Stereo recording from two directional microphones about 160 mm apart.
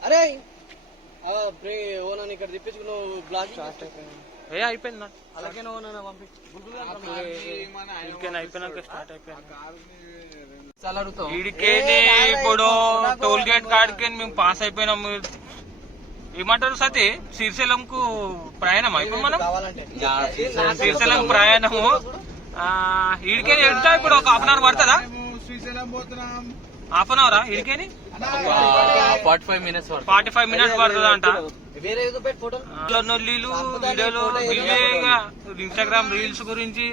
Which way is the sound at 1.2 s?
55° right (ahead or behind).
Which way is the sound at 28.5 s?
50° right (ahead or behind).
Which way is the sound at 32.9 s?
10° left (ahead or behind).